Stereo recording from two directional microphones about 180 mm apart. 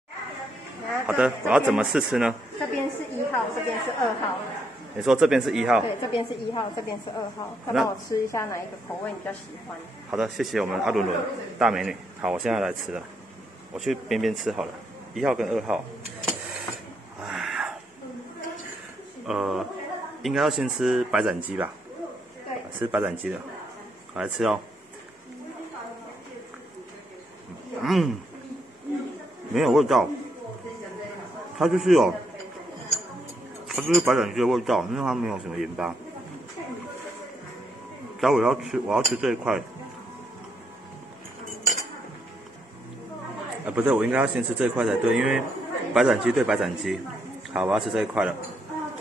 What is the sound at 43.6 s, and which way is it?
Speech, 10° right (ahead or behind).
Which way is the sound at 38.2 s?
Centre (ahead or behind).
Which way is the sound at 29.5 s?
Centre (ahead or behind).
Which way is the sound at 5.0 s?
5° right (ahead or behind).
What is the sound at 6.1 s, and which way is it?
A woman's voice, 25° left (ahead or behind).